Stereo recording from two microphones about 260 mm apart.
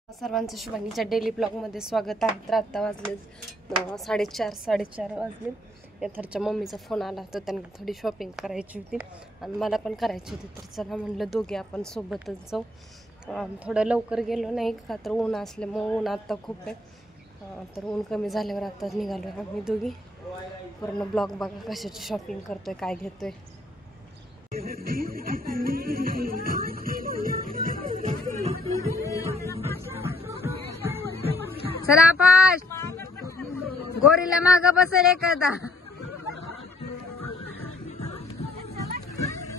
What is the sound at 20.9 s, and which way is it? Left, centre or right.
A woman's voice, centre.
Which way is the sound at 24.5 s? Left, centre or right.
Right.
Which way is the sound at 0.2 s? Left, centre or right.
Centre.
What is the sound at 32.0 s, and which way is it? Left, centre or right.
A woman's voice, centre.